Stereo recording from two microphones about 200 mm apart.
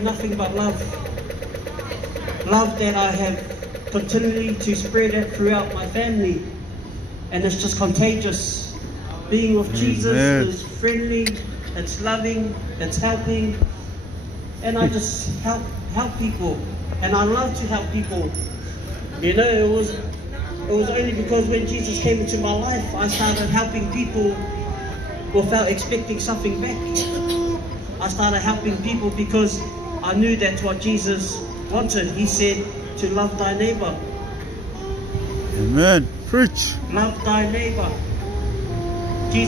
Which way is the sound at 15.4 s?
25° right (ahead or behind).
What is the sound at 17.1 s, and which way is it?
A woman's voice, 25° right (ahead or behind).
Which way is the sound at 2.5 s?
25° right (ahead or behind).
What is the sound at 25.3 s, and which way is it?
A woman's voice, 25° right (ahead or behind).